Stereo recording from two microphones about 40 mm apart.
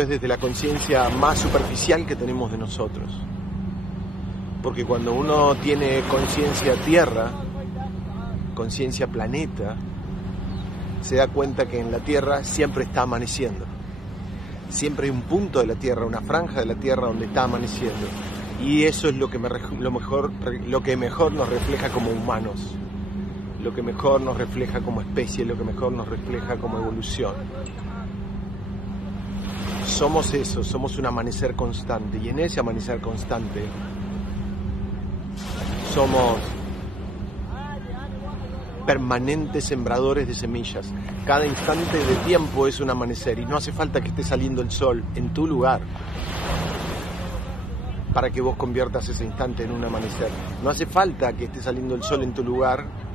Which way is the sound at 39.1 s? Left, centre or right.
Centre.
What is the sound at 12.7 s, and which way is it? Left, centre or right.
Speech, left.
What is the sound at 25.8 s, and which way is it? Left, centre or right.
Speech, left.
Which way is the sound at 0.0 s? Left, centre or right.
Centre.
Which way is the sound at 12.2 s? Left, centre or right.
Left.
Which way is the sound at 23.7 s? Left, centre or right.
Left.